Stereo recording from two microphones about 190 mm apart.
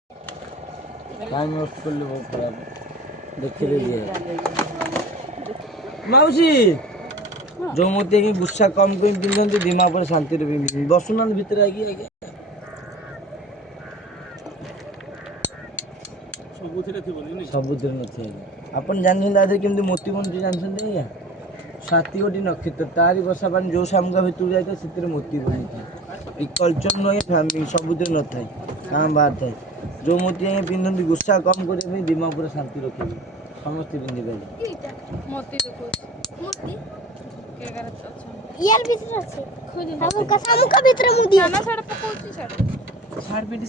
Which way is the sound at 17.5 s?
55° left (ahead or behind).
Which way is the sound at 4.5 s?
10° left (ahead or behind).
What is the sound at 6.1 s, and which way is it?
Speech, 55° left (ahead or behind).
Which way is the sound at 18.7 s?
45° left (ahead or behind).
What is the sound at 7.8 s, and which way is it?
Speech, 35° left (ahead or behind).